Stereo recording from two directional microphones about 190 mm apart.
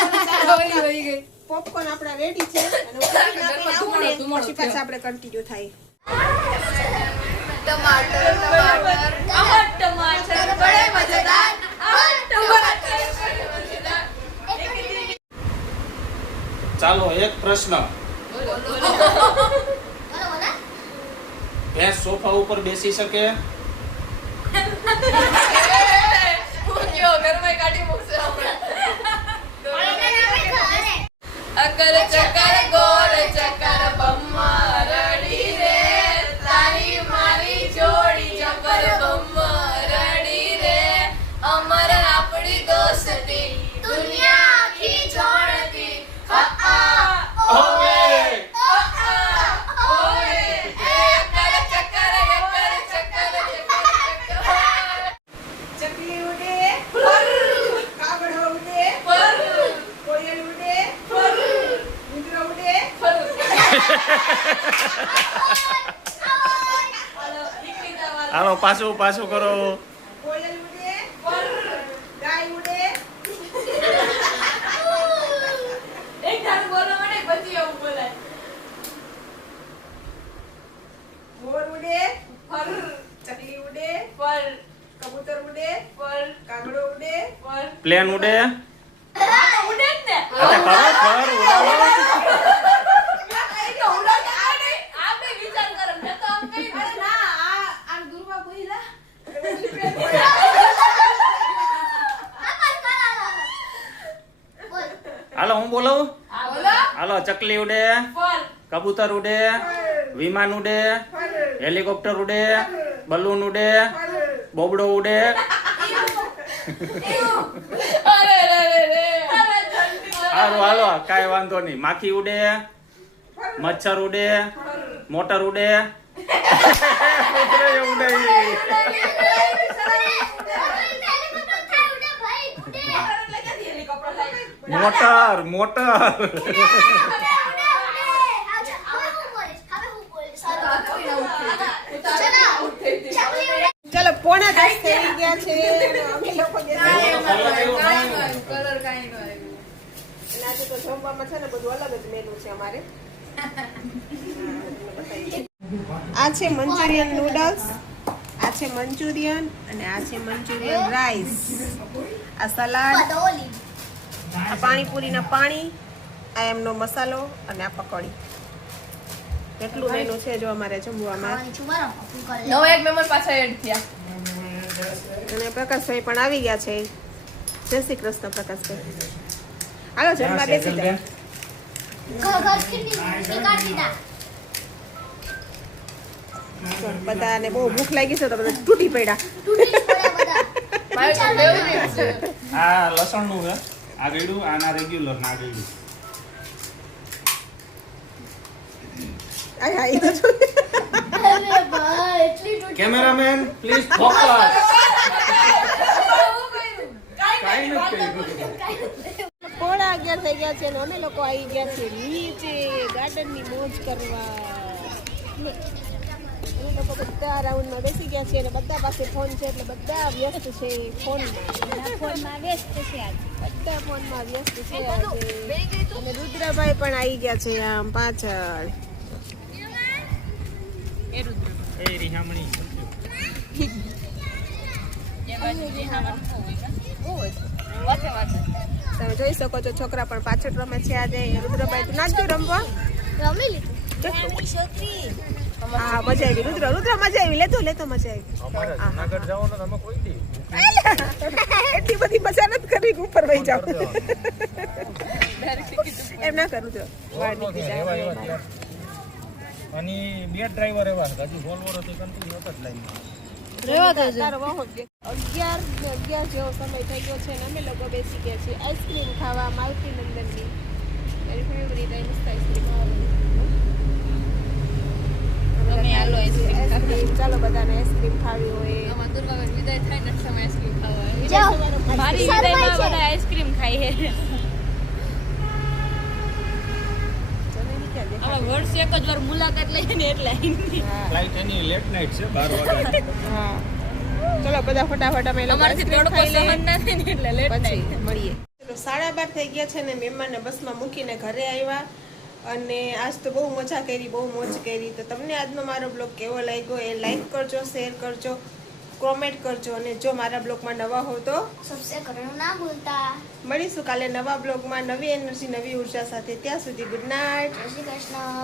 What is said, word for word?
Popcorn આપડા ready છે અને પછી પાછા આપણે કન્ટિન્યુ થાય. टमाटर टमाटर टमाटर टमाटर बड़े मजेदार टमाटर बड़े मजेदार. ચાલો એક પ્રશ્ન. બોલો બોલો બોલો બોલો. ભેંસ સોફા ઉપર બેસી શકે? હું કયો ઘરમાં કાઢી મૂકશે આપણે. અકર ચકર ગોર ચકર બમ્મા રડી રે તારી મારી જોડી ચકર બમ્મા રડી રે અમર આપણી દોસ્તી દુનિયા આખી જાણતી. હા ઓવે ઓવે અકર ચકર અકર ચકર ચકલી ઉડે ફર કાગડો ઉડે ફર કોયલ ઉડે ફર ઉંદરો ઉડે ફર. હાલો પાછું પાછું કરો. કોયલ ઉડે ફર ગાય ઉડે એક ધાર બોલો મને પછી એવું બોલાય. મોર ઉડે ફર ચકલી ઉડે ફર કબૂતર ઉડે ફર કાગડો ઉડે ફર પ્લેન ઉડે ઉડે જ ને. અરે કરો ફર ઉડાવો. હાલો હું બોલું. હાલો ચકલી ઉડે કબૂતર ઉડે વિમાન ઉડે હેલિકોપ્ટર ઉડે બલૂન ઉડે બોબડો ઉડે. હાલો હાલો કાઈ વાંધો નહીં. માખી ઉડે મચ્છર ઉડે મોટર ઉડે ઉડે. મોટર મોટર ચલો પોણા દસ થઈ ગયા છે. અમે લોકો કલર કાઈ નો આવ્યો. આજે તો જમવામાં છે ને બધું અલગ જ મેનુ છે અમારે. આ છે મંચુરિયન નૂડલ્સ, આ છે મંચુરિયન અને આ છે મંચુરિયન રાઈસ. આ સલાડ, આ પાણીપુરી ના પાણી આ એમનો મસાલો અને આ પકોડી. કેટલું મેનુ છે જો અમારે જમવામાં. નવો એક મહેમાન પાછા એડ થયા અને પ્રકાશભાઈ પણ આવી ગયા છે. જય શ્રી કૃષ્ણ પ્રકાશભાઈ. હાલો જમવા બેસી જાઓ. બધાને બહુ ભૂખ લાગી છે તો બધા તૂટી પડ્યા. આ લસણ નું છે, આ ગળ્યું, આના રેગ્યુલર ના ગળ્યું. આય આય તો અરે ભાઈ એટલી તૂટી. Cameraman please focus. કાઈ નથી પોળા અગિયાર થઈ ગયા છે ને અમે લોકો આવી ગયા છે નીચે ગાર્ડન ની મોજ કરવા. અમે લોકો બધા રાઉન્ડમાં બેસી ગયા છે અને બધા પાસે ફોન છે એટલે બધા વ્યસ્ત છે ફોનમાં. ફોનમાં વ્યસ્ત છે આજ બધા ફોનમાં વ્યસ્ત છે આજે. અને રુદ્રભાઈ પણ આવી ગયા છે આમ પાછળ. એ રુદ્ર એ રીહામણી એ બાજુ રીહામણી ઓય વાતે વાતે. તમે જોઈ શકો છો છોકરા પણ પાછળ રમે છે આજે. રુદ્રભાઈ તું નાચજો રમવા. રમી લીધું છોકરી. હા મજા આવી. રુદ્ર રુદ્ર મજા આવી. લેતો લેતો મજા આવી. આગળ જાવ ને તમે કોઈ દી એટલી બધી મજા નથી કરી ઉપર વહી જાવ. એમ ના કરું છો અને બે ડ્રાઈવર એવા હજી વોલ્વો થી કન્ટિન્યુ હતો જ લાઈનમાં રેવા દે. અગિયાર ને અગિયાર જેવો સમય થઈ ગયો છે ને અમે લોકો બેસી ગયા છીએ આઈસ્ક્રીમ ખાવા. માલતી નંદનની મારી ફેવરિટ આઈસ્ક્રીમ આઈસ્ક્રીમ. ચાલો બધાને આઈસ્ક્રીમ ખાવી હોય. અમાર દુર્ગાબેન વિદાય થાય ને સમય આઈસ્ક્રીમ ખાવા. મારી વિદાયમાં બધા આઈસ્ક્રીમ ખાય છે. હવે વર્ષ એક જ વાર મુલાકાત લઈને એટલે ફ્લાઇટ એની લેટ નાઈટ છે બાર વાગે. હા ચલો બધા ફટાફટ અમે અમારથી તડકો સહન ના થાય ને એટલે લેટ નાઈટ મળીએ. ચલો સાડા બાર થઈ ગયા છે ને મહેમાનને બસમાં મૂકીને ઘરે આવ્યા અને આજ તો બહુ મજા કરી, બહુ મોજ કરી. તો તમને આજનો મારો બ્લોગ કેવો લાગ્યો એ લાઈક કરજો, શેર કરજો, કોમેન્ટ કરજો અને જો મારા બ્લોગમાં નવા હો તો સબસ્ક્રાઇબ કરવાનું ના ભૂલતા. મળીશું કાલે નવા બ્લોગમાં નવી એનર્જી નવી ઉર્જા સાથે. ત્યાં સુધી ગુડ નાઇટ. જય શ્રી કૃષ્ણ.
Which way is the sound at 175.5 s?
10° left (ahead or behind).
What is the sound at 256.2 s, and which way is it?
Speech, 10° left (ahead or behind).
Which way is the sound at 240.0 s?
10° left (ahead or behind).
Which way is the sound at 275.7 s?
40° left (ahead or behind).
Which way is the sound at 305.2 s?
Centre (ahead or behind).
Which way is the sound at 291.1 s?
30° left (ahead or behind).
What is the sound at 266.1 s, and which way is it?
Speech, 20° right (ahead or behind).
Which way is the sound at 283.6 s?
5° left (ahead or behind).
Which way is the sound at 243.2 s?
20° left (ahead or behind).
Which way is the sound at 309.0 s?
Centre (ahead or behind).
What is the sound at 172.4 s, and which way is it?
A woman's voice, 15° right (ahead or behind).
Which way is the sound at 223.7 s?
25° right (ahead or behind).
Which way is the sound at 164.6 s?
5° right (ahead or behind).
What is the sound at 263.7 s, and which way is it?
Speech, 40° left (ahead or behind).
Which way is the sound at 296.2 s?
55° left (ahead or behind).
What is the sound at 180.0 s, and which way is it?
Speech, 10° left (ahead or behind).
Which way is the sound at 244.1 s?
30° right (ahead or behind).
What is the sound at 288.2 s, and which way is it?
Speech, 40° left (ahead or behind).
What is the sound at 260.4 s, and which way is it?
Speech, 55° left (ahead or behind).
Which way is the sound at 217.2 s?
20° right (ahead or behind).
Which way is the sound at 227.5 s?
25° left (ahead or behind).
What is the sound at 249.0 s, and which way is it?
Speech, centre (ahead or behind).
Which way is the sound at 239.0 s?
20° left (ahead or behind).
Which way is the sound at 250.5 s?
20° left (ahead or behind).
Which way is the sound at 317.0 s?
5° right (ahead or behind).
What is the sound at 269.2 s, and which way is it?
Speech, 15° right (ahead or behind).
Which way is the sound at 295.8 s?
60° left (ahead or behind).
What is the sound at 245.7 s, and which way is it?
Speech, centre (ahead or behind).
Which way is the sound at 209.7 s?
10° right (ahead or behind).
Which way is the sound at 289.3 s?
20° left (ahead or behind).